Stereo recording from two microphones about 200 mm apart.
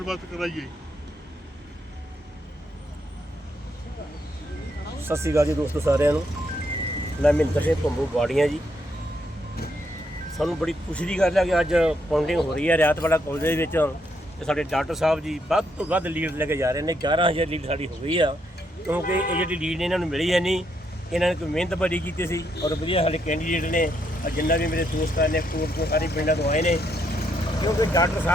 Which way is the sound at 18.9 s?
10° right (ahead or behind).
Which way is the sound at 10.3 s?
Centre (ahead or behind).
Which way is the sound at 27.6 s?
20° left (ahead or behind).